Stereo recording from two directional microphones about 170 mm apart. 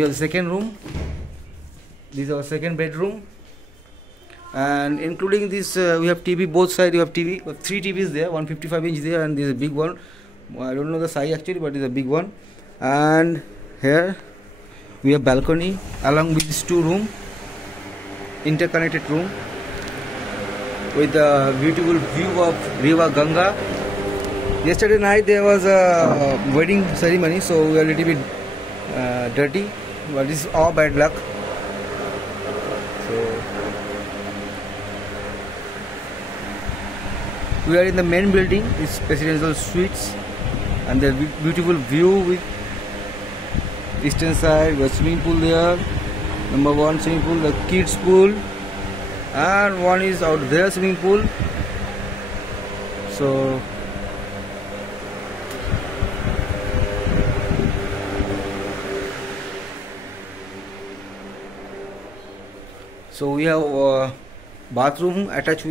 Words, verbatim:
The second room, this is our second bedroom, and including this uh, we have T V both sides. You have T V, we have three T Vs there, one fifty-five inch there, and this is a big one. I don't know the size actually, but it's a big one. And here we have balcony along with this two room, interconnected room with a beautiful view of River Ganga. Yesterday night there was a wedding ceremony, so we are a little bit uh, dirty. But this is all bad luck. So we are in the main building. It's presidential suites, and the beautiful view with eastern side. We have swimming pool there. Number one swimming pool, the kids pool, and one is out there swimming pool. So So we have uh, bathroom attached with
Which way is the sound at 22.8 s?
5° left (ahead or behind).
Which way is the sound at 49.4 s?
Centre (ahead or behind).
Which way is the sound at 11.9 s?
25° left (ahead or behind).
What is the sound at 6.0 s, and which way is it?
A man's voice, centre (ahead or behind).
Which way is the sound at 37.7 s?
Centre (ahead or behind).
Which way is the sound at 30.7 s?
10° left (ahead or behind).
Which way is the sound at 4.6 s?
Centre (ahead or behind).